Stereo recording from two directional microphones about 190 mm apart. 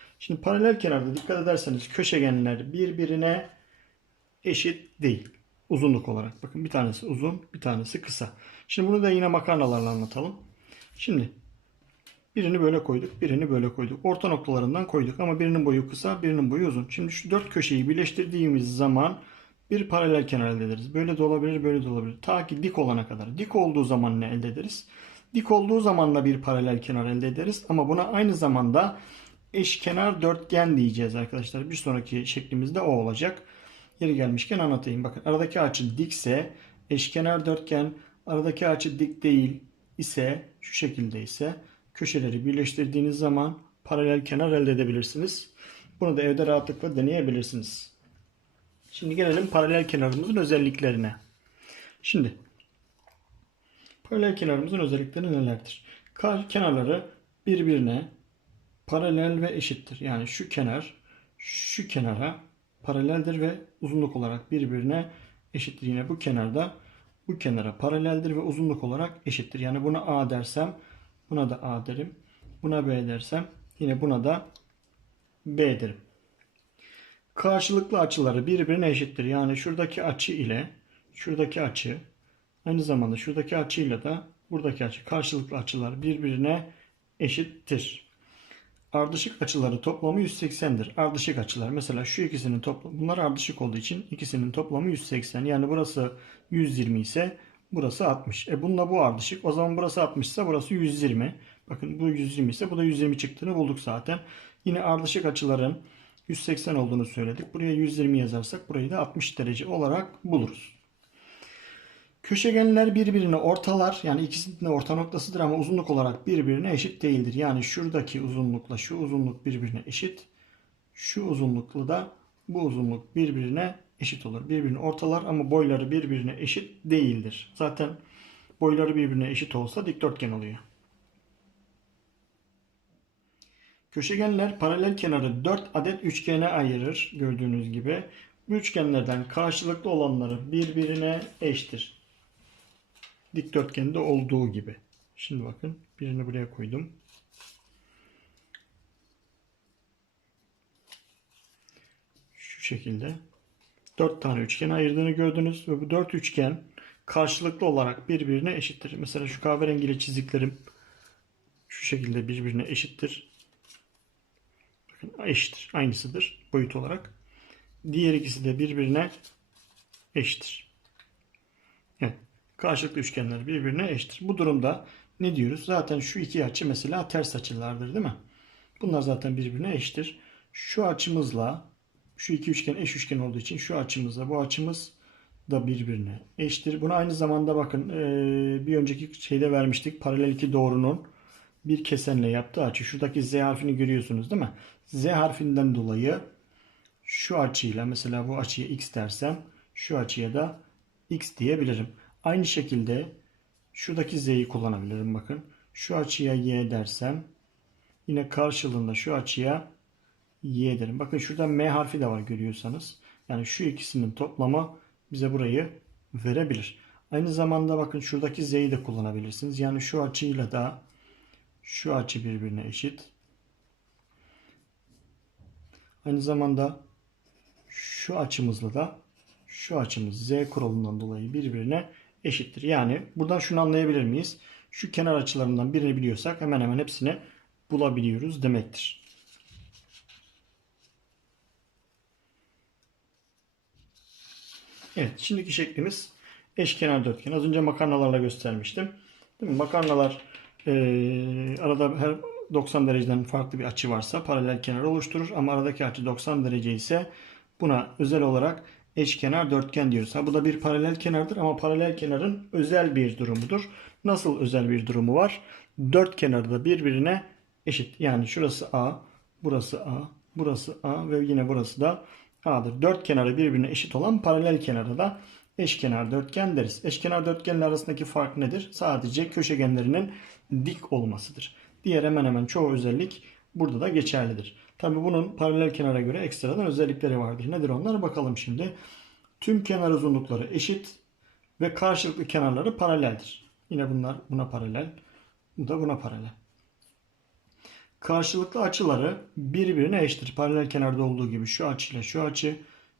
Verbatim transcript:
Şimdi paralel kenarda dikkat ederseniz köşegenler birbirine eşit değil. Uzunluk olarak. Bakın bir tanesi uzun, bir tanesi kısa. Şimdi bunu da yine makarnalarla anlatalım. Şimdi birini böyle koyduk, birini böyle koyduk. Orta noktalarından koyduk ama birinin boyu kısa, birinin boyu uzun. Şimdi şu dört köşeyi birleştirdiğimiz zaman bir paralel kenar elde ederiz. Böyle de olabilir, böyle de olabilir. Ta ki dik olana kadar. Dik olduğu zaman ne elde ederiz? Dik olduğu zaman da bir paralel kenar elde ederiz. Ama buna aynı zamanda eşkenar dörtgen diyeceğiz arkadaşlar. Bir sonraki şeklimizde o olacak. Yeri gelmişken anlatayım. Bakın aradaki açı dikse eşkenar dörtgen, aradaki açı dik değil ise, şu şekilde ise köşeleri birleştirdiğiniz zaman paralel kenar elde edebilirsiniz. Bunu da evde rahatlıkla deneyebilirsiniz. Şimdi gelelim paralel kenarımızın özelliklerine. Şimdi paralel kenarımızın özellikleri nelerdir? Kenarları birbirine paralel ve eşittir. Yani şu kenar şu kenara paraleldir ve uzunluk olarak birbirine eşittir. Yine bu kenarda bu kenara paraleldir ve uzunluk olarak eşittir. Yani buna A dersem buna da A derim. Buna B dersem yine buna da B derim. Karşılıklı açıları birbirine eşittir. Yani şuradaki açı ile şuradaki açı aynı zamanda şuradaki açıyla da buradaki açı, karşılıklı açılar birbirine eşittir. Ardışık açıları toplamı yüz seksen'dir. Ardışık açılar mesela şu ikisinin toplamı, bunlar ardışık olduğu için ikisinin toplamı yüz seksen. Yani burası yüz yirmi ise burası altmış. E bununla bu ardışık. O zaman burası altmış ise burası yüz yirmi. Bakın bu yüz yirmi ise bu da yüz yirmi çıktığını bulduk zaten. Yine ardışık açıların yüz seksen olduğunu söyledik. Buraya yüz yirmi yazarsak burayı da altmış derece olarak buluruz. Köşegenler birbirini ortalar. Yani ikisinin de orta noktasıdır ama uzunluk olarak birbirine eşit değildir. Yani şuradaki uzunlukla şu uzunluk birbirine eşit. Şu uzunlukla da bu uzunluk birbirine eşit olur. Birbirini ortalar ama boyları birbirine eşit değildir. Zaten boyları birbirine eşit olsa dikdörtgen oluyor. Köşegenler paralel kenarı dört adet üçgene ayırır. Gördüğünüz gibi. Bu üçgenlerden karşılıklı olanları birbirine eşittir. Dikdörtgende olduğu gibi. Şimdi bakın birini buraya koydum. Şu şekilde dört tane üçgen ayırdığını gördünüz ve bu dört üçgen karşılıklı olarak birbirine eşittir. Mesela şu kahverengiyle çizdiklerim şu şekilde birbirine eşittir. Bakın eşittir. Aynısıdır boyut olarak. Diğer ikisi de birbirine eşittir. Evet. Karşılıklı üçgenler birbirine eşittir. Bu durumda ne diyoruz? Zaten şu iki açı mesela ters açılardır değil mi? Bunlar zaten birbirine eşittir. Şu açımızla şu iki üçgen eş üçgen olduğu için şu açımızla bu açımız da birbirine eşittir. Bunu aynı zamanda bakın bir önceki şeyde vermiştik. Paralel iki doğrunun bir kesenle yaptığı açı. Şuradaki Z harfini görüyorsunuz değil mi? Z harfinden dolayı şu açıyla mesela bu açıya X dersem şu açıya da X diyebilirim. Aynı şekilde şuradaki Z'yi kullanabilirim bakın. Şu açıya Y dersem yine karşılığında şu açıya Y derim. Bakın şurada M harfi de var görüyorsanız. Yani şu ikisinin toplamı bize burayı verebilir. Aynı zamanda bakın şuradaki Z'yi de kullanabilirsiniz. Yani şu açıyla da şu açı birbirine eşit. Aynı zamanda şu açımızla da şu açımız Z kuralından dolayı birbirine eşittir. Yani buradan şunu anlayabilir miyiz? Şu kenar açılarından birini biliyorsak hemen hemen hepsini bulabiliyoruz demektir. Evet, şimdiki şeklimiz eşkenar dörtgen. Az önce makarnalarla göstermiştim. Değil mi? Makarnalar e, arada her doksan dereceden farklı bir açı varsa paralel kenar oluşturur. Ama aradaki açı doksan derece ise buna özel olarak eşkenar dörtgen diyoruz. Ha, bu da bir paralel kenardır ama paralel kenarın özel bir durumudur. Nasıl özel bir durumu var? Dört kenarı da birbirine eşit. Yani şurası A, burası A, burası A ve yine burası da A'dır. Dört kenarı birbirine eşit olan paralel kenara da eşkenar dörtgen deriz. Eşkenar dörtgenler arasındaki fark nedir? Sadece köşegenlerinin dik olmasıdır. Diğer hemen hemen çoğu özellik burada da geçerlidir. Tabi bunun paralel kenara göre ekstradan özellikleri vardır. Nedir onlar? Bakalım şimdi. Tüm kenar uzunlukları eşit ve karşılıklı kenarları paraleldir. Yine bunlar buna paralel. Bu da buna paralel. Karşılıklı açıları birbirine eşittir. Paralel kenarda olduğu gibi şu açıyla şu açı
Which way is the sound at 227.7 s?
30° right (ahead or behind).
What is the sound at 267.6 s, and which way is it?
Speech, 35° right (ahead or behind).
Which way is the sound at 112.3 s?
35° right (ahead or behind).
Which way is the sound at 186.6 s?
35° right (ahead or behind).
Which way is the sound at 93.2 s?
35° right (ahead or behind).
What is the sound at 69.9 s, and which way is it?
Speech, 40° right (ahead or behind).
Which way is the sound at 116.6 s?
35° right (ahead or behind).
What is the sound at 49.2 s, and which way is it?
Speech, 50° right (ahead or behind).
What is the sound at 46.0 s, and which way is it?
Speech, 35° right (ahead or behind).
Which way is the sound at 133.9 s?
30° right (ahead or behind).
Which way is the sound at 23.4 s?
35° right (ahead or behind).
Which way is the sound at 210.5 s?
40° right (ahead or behind).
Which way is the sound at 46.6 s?
35° right (ahead or behind).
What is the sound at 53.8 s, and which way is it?
A man's voice, 40° right (ahead or behind).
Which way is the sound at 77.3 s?
40° right (ahead or behind).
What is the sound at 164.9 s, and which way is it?
Speech, 45° right (ahead or behind).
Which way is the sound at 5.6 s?
40° right (ahead or behind).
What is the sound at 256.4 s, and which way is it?
Speech, 30° right (ahead or behind).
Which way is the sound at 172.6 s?
50° right (ahead or behind).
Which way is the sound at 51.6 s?
45° right (ahead or behind).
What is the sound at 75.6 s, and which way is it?
Speech, 30° right (ahead or behind).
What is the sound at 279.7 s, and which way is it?
Speech, 35° right (ahead or behind).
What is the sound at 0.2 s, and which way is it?
Speech, 40° right (ahead or behind).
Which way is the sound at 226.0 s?
35° right (ahead or behind).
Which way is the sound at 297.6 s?
30° right (ahead or behind).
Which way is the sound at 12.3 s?
40° right (ahead or behind).